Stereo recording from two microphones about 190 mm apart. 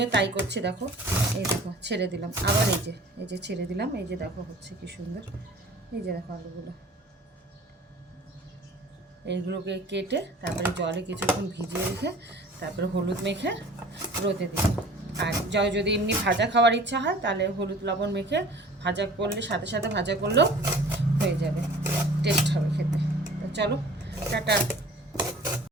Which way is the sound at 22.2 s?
65° right (ahead or behind).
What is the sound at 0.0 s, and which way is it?
Speech, 65° right (ahead or behind).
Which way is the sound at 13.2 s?
65° right (ahead or behind).